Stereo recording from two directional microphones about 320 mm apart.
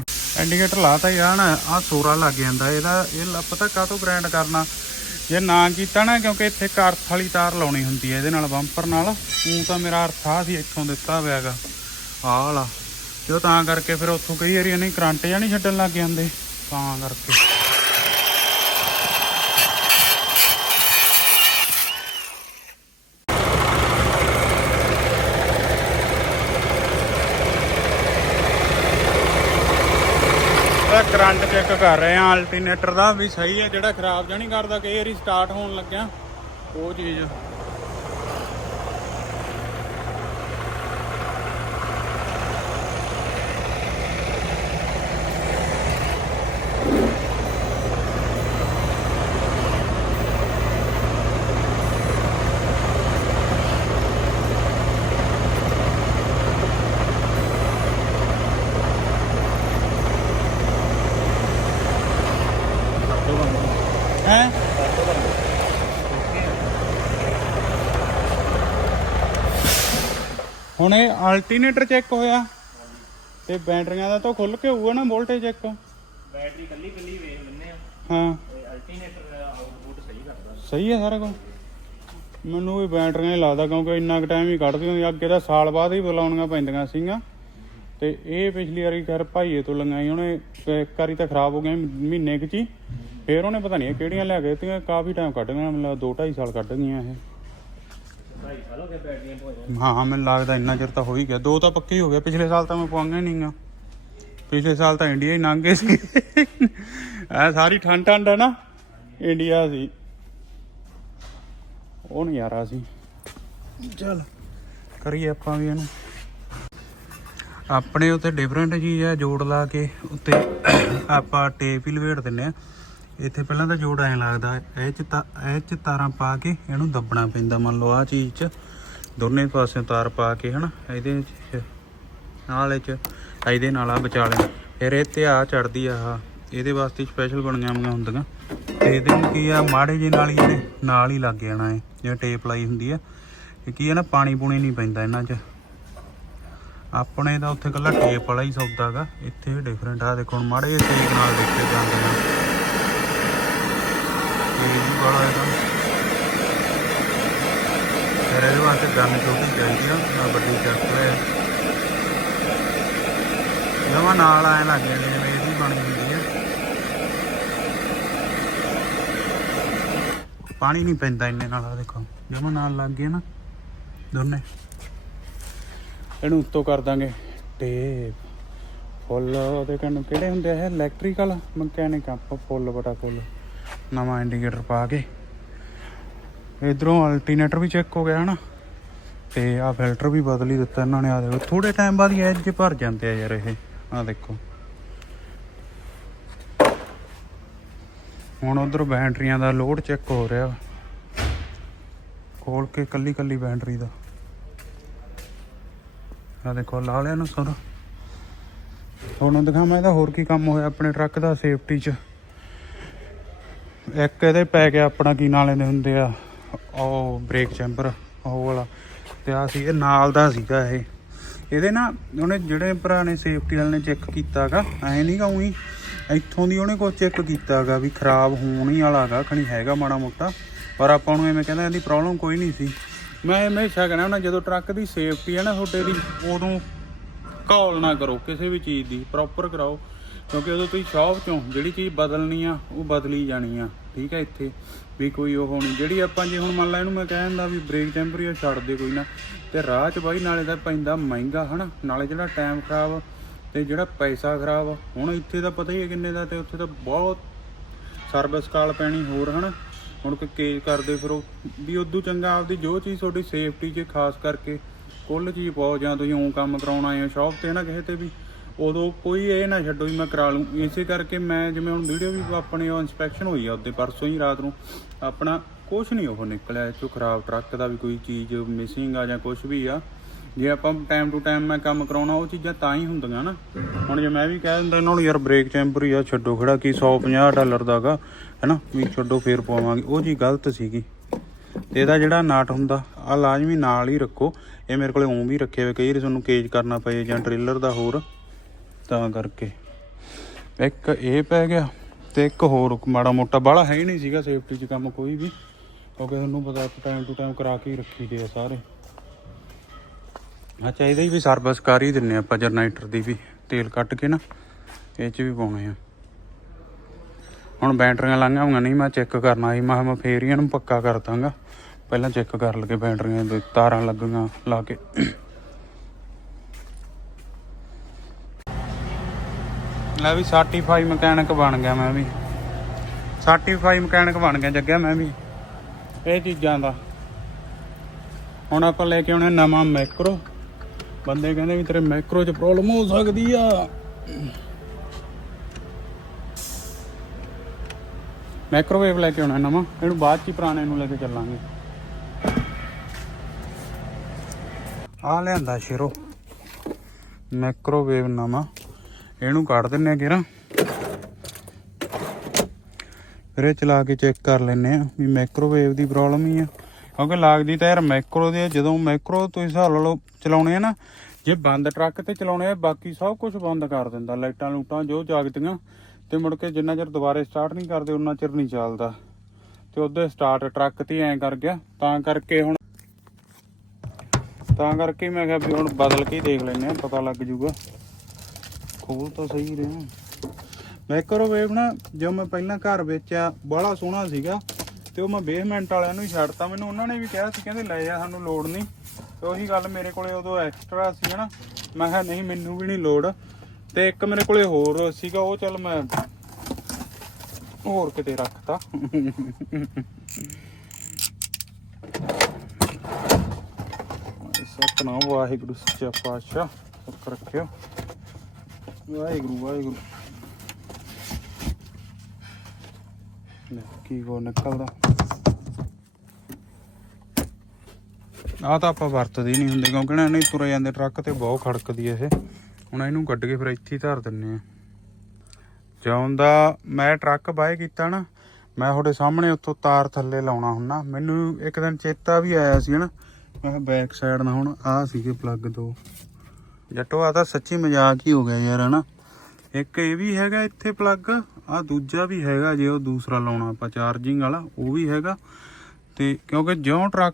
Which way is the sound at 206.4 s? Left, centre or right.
Centre.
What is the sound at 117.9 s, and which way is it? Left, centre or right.
Speech, centre.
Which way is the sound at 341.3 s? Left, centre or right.
Right.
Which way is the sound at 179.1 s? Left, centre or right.
Centre.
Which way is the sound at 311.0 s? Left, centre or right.
Centre.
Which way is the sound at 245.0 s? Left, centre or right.
Centre.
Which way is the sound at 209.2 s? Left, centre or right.
Centre.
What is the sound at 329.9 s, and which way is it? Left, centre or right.
A man's voice, centre.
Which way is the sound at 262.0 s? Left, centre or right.
Centre.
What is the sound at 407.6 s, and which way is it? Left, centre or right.
Speech, centre.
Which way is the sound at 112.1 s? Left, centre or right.
Centre.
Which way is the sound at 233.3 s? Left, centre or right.
Right.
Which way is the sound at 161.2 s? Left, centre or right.
Centre.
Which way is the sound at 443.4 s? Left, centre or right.
Right.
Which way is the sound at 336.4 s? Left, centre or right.
Centre.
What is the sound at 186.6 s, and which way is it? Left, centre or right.
A man's voice, centre.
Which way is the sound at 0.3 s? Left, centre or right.
Centre.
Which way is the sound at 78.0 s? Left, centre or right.
Right.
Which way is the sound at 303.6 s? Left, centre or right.
Right.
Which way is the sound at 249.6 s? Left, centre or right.
Centre.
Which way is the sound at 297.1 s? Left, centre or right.
Centre.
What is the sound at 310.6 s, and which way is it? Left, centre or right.
Speech, right.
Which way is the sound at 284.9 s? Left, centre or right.
Centre.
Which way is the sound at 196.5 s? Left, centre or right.
Centre.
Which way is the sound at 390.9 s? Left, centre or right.
Centre.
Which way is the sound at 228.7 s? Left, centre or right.
Centre.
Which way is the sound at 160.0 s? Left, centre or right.
Centre.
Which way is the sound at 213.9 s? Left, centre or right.
Centre.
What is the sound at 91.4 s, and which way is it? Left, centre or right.
A man's voice, centre.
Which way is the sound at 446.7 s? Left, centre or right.
Centre.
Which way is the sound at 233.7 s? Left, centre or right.
Centre.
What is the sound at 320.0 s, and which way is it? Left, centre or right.
A man's voice, centre.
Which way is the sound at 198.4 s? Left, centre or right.
Centre.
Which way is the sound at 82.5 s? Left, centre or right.
Right.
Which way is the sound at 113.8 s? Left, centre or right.
Centre.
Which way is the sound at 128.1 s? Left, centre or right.
Centre.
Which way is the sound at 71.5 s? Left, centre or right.
Right.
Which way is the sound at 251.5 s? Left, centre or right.
Centre.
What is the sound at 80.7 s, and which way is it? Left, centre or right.
Speech, right.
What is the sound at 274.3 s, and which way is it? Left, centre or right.
Speech, centre.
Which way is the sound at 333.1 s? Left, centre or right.
Centre.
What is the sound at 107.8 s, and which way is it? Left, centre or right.
Speech, right.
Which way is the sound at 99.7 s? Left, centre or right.
Centre.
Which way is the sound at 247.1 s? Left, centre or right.
Centre.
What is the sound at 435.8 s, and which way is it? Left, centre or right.
Speech, centre.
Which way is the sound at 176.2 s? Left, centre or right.
Centre.